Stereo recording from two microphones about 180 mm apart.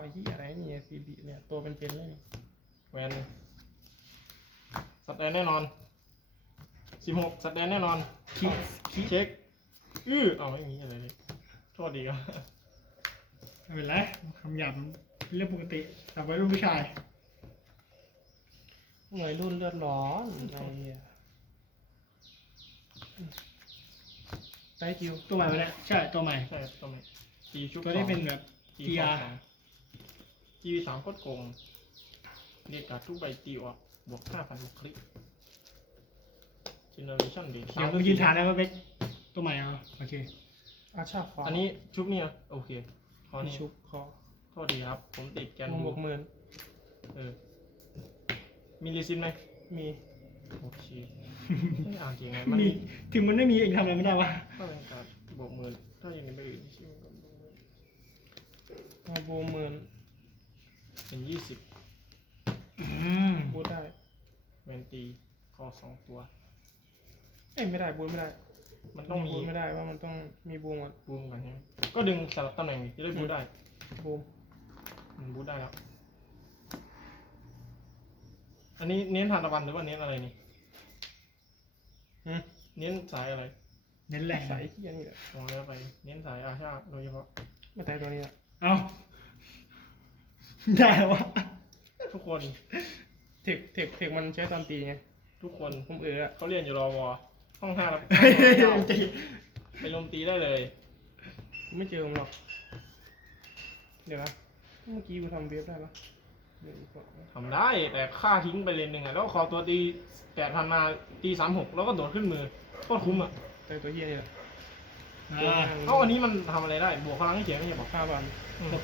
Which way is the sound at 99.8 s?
30° left (ahead or behind).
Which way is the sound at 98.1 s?
60° left (ahead or behind).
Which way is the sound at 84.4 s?
45° right (ahead or behind).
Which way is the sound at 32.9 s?
35° left (ahead or behind).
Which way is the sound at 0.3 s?
50° right (ahead or behind).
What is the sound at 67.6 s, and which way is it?
Speech, 45° right (ahead or behind).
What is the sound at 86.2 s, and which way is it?
Speech, 35° left (ahead or behind).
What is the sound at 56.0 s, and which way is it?
Speech, 25° left (ahead or behind).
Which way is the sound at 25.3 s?
60° left (ahead or behind).